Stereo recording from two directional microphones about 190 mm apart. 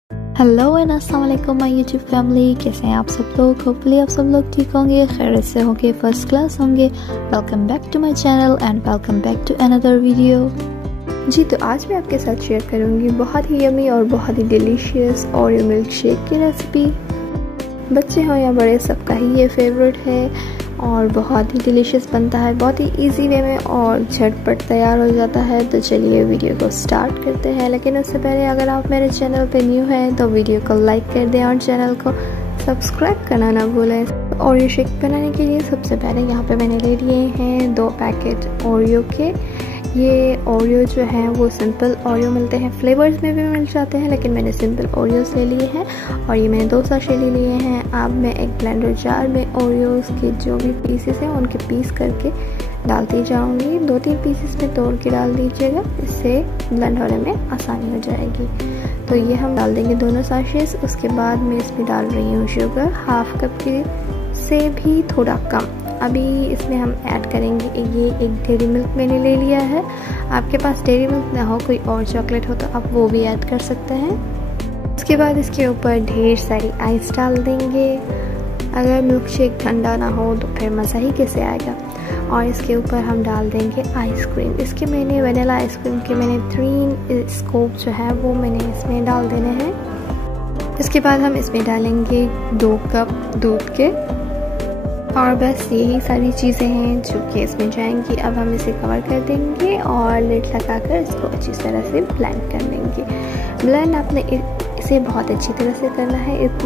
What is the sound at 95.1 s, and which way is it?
Music, 5° left (ahead or behind).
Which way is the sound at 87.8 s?
15° left (ahead or behind).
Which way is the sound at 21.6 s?
15° left (ahead or behind).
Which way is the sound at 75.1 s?
Centre (ahead or behind).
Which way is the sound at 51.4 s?
10° left (ahead or behind).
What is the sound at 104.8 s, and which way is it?
Speech, 15° left (ahead or behind).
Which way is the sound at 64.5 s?
10° left (ahead or behind).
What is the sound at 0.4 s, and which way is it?
Speech, 30° left (ahead or behind).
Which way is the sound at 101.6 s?
5° left (ahead or behind).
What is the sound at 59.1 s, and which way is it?
Speech, 10° left (ahead or behind).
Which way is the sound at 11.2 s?
15° left (ahead or behind).